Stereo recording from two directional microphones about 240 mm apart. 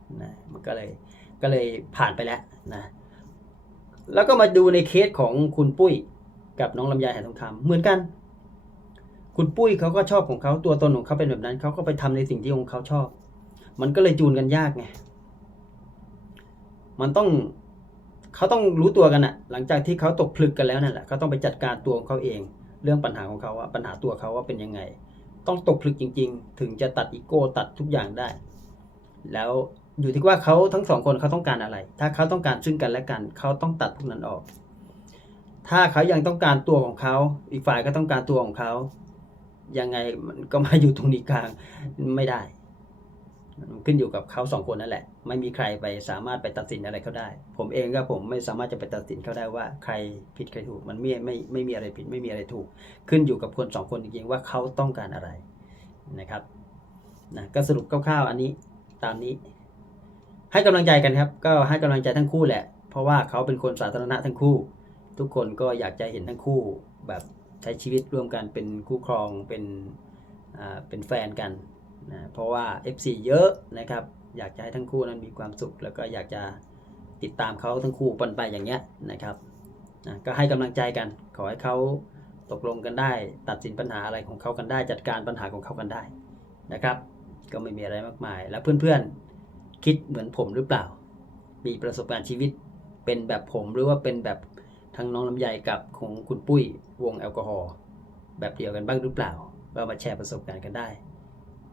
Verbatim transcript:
นะมันก็เลยก็เลยผ่านไปแล้วนะแล้วก็มาดูในเคสของคุณปุ้ยกับน้องลำไยหายทองคำเหมือนกันคุณปุ้ยเขาก็ชอบของเขาตัวตนของเขาเป็นแบบนั้นเขาก็ไปทำในสิ่งที่ของเขาชอบมันก็เลยจูนกันยากไงมันต้องเขาต้องรู้ตัวกันอะหลังจากที่เขาตกผลึกกันแล้วนั่นแหละเขาต้องไปจัดการตัวของเขาเองเรื่องปัญหาของเขาว่าปัญหาตัวเขาว่าเป็นยังไงต้องตกผลึกจริงๆถึงจะตัดอีโก้ตัดทุกอย่างได้แล้วอยู่ที่ว่าเขาทั้งสองคนเขาต้องการอะไรถ้าเขาต้องการซึ่งกันและกันเขาต้องตัดพวกนั้นออกถ้าเขายังต้องการตัวของเขาอีกฝ่ายก็ต้องการตัวของเขายังไงมันก็มาอยู่ตรงนี้กลางไม่ได้ขึ้นอยู่กับเขาสองคนนั่นแหละไม่มีใครไปสามารถไปตัดสินอะไรเขาได้ผมเองก็ผมไม่สามารถจะไปตัดสินเขาได้ว่าใครผิดใครถูกมันไม่ไม่ไม่มีอะไรผิดไม่มีอะไรถูกขึ้นอยู่กับคนสองคนจริงๆว่าเขาต้องการอะไรนะครับนะก็สรุปคร่าวๆอันนี้ตามนี้ให้กำลังใจกันครับก็ให้กำลังใจทั้งคู่แหละเพราะว่าเขาเป็นคนสาธารณะทั้งคู่ทุกคนก็อยากจะเห็นทั้งคู่แบบใช้ชีวิตร่วมกันเป็นคู่ครองเป็นอ่าเป็นแฟนกันนะเพราะว่า เอฟ ซี เยอะนะครับอยากจะให้ทั้งคู่นั้นมีความสุขแล้วก็อยากจะติดตามเขาทั้งคู่ไปไปอย่างเงี้ยนะครับนะก็ให้กำลังใจกันขอให้เขาตกลงกันได้ตัดสินปัญหาอะไรของเขากันได้จัดการปัญหาของเขากันได้นะครับก็ไม่มีอะไรมากมายแล้วเพื่อนๆคิดเหมือนผมหรือเปล่ามีประสบการณ์ชีวิตเป็นแบบผมหรือว่าเป็นแบบทั้งน้องลำไยกับของคุณปุ้ยวงแอลกอฮอล์แบบเดียวกันบ้างหรือเปล่าเรามาแชร์ประสบการณ์กันได้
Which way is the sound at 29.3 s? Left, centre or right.
Centre.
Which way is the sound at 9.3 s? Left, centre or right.
Centre.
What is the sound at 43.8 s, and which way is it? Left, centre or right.
Speech, centre.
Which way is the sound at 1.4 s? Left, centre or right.
Centre.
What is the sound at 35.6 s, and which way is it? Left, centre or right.
Speech, centre.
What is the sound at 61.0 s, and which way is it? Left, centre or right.
Speech, centre.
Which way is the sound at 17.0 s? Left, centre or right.
Centre.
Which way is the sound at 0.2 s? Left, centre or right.
Centre.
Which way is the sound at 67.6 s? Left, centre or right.
Centre.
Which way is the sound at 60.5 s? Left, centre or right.
Centre.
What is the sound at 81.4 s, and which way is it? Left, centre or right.
Speech, centre.